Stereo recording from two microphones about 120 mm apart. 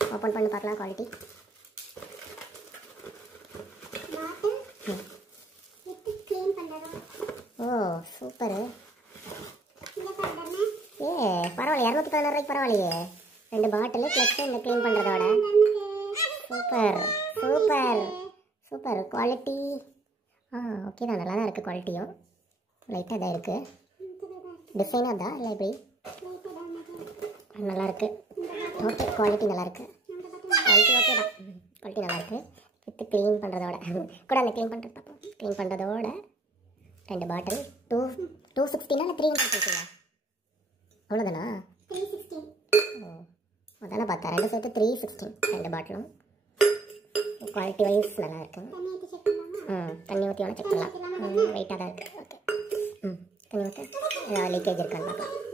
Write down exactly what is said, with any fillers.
Open பண்ணி பார்க்கலாம் quality. ஓ super. ஏ பரவாயில்ல, இரநூத்தி பதினாறு ரூபாய்க்கு பரவாயில்லையே. ரெண்டு பாட்டிலு ப்ளஸ் இந்த க்ளீன் பண்ணுறதோட. Super super super quality. ஆ ஓகே தான், நல்லா தான் இருக்குது குவாலிட்டியும். லைட்டாக தான் இருக்குது. டிசைனாக தான் இல்லை எப்படி நல்லாயிருக்கு. ஓகே குவாலிட்டி நல்லாயிருக்கு. குவாலிட்டி ஓகே தான், குவாலிட்டி நல்லாயிருக்கு. வித்து க்ளீன் பண்ணுறதோட கூட அந்த க்ளீன் பண்ணுறது பார்ப்போம். க்ளீன் பண்ணுறதோட ரெண்டு பாட்டில் டூ டூ சிக்ஸ்டினா இல்லை த்ரீ ஹண்ட்ரட் இருக்குங்களா? அவ்வளோதானா? Three sixteen. ஓ அதானே பார்த்தா, ரெண்டு சேர்த்து த்ரீ சிக்ஸ்டீன் ரெண்டு பாட்டிலும். குவாலிட்டி வைஸ் நல்லா இருக்கு. ம் தண்ணி ஊற்றி வேணால் செக் பண்ணலாம். வெயிட்டாக தான் இருக்குது. ஓகே ம் தண்ணி ஊற்ற ஏதாவது லீக்கேஜ் இருக்கான்னு பார்க்கலாம்.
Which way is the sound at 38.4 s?
35° left (ahead or behind).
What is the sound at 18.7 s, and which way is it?
Speech, 20° left (ahead or behind).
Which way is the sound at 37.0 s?
10° left (ahead or behind).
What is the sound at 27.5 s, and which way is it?
Speech, 5° left (ahead or behind).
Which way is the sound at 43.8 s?
25° left (ahead or behind).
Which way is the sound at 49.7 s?
10° left (ahead or behind).